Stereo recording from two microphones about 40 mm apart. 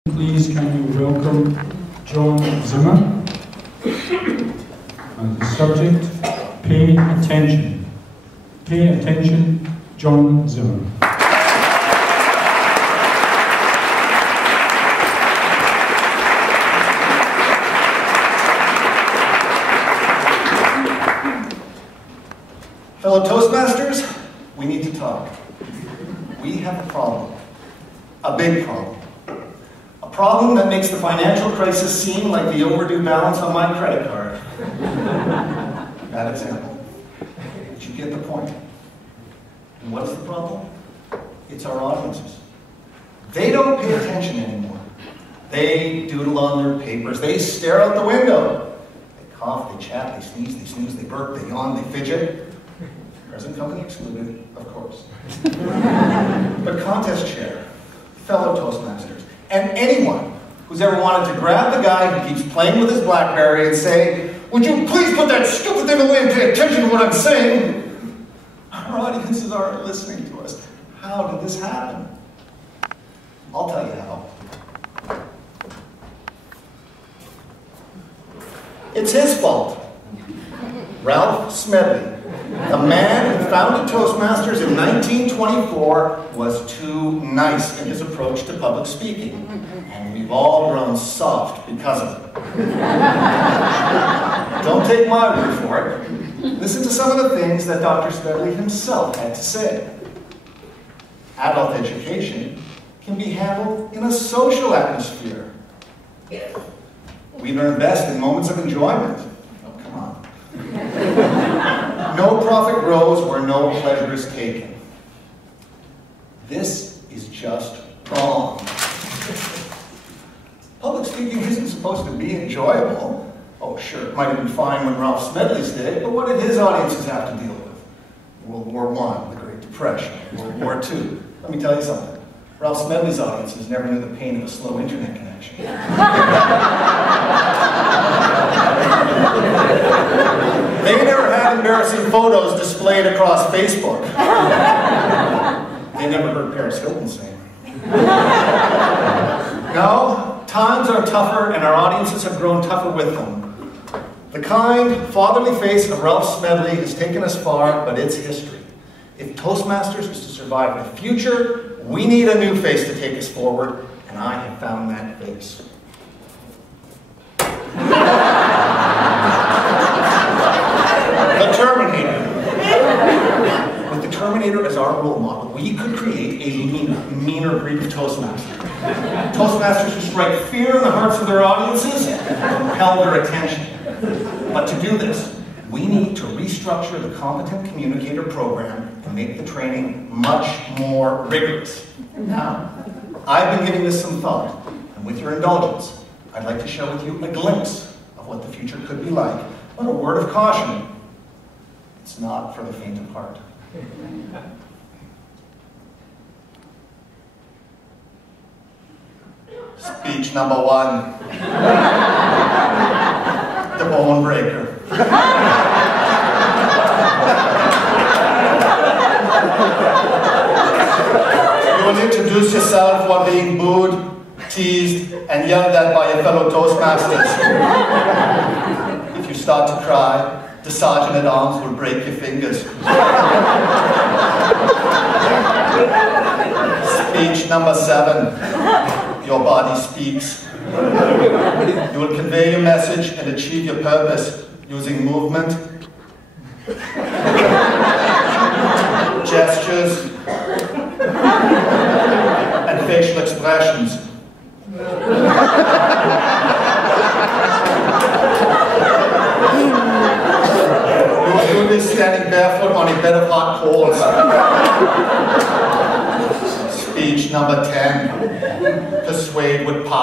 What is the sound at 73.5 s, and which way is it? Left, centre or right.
A man's voice, centre.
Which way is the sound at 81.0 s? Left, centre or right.
Centre.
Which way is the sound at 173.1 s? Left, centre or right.
Centre.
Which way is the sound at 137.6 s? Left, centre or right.
Centre.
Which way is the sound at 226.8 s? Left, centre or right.
Centre.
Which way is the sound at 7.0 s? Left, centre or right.
Centre.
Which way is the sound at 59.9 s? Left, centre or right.
Centre.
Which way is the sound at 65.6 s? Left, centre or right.
Centre.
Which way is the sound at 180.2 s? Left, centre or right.
Left.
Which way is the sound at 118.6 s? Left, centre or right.
Centre.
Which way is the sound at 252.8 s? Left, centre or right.
Centre.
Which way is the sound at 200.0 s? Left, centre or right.
Centre.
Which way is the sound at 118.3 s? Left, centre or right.
Centre.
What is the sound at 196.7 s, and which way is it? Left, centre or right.
A man's voice, centre.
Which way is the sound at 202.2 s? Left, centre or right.
Centre.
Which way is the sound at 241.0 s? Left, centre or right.
Centre.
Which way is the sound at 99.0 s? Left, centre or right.
Centre.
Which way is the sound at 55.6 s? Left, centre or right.
Centre.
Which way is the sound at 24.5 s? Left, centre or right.
Centre.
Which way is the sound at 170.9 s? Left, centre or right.
Centre.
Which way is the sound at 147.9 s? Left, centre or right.
Centre.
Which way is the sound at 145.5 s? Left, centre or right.
Centre.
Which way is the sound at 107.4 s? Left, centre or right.
Centre.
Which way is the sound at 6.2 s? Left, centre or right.
Centre.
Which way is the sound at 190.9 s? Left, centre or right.
Centre.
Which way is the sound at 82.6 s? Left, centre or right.
Centre.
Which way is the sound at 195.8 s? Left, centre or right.
Centre.